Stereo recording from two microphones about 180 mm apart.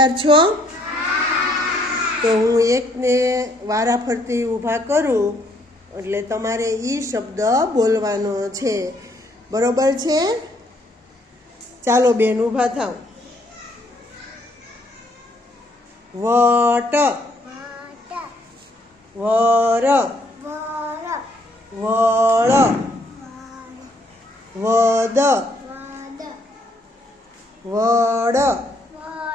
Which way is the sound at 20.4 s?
15° right (ahead or behind).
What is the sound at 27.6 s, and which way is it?
Speech, 15° right (ahead or behind).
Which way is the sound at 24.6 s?
15° right (ahead or behind).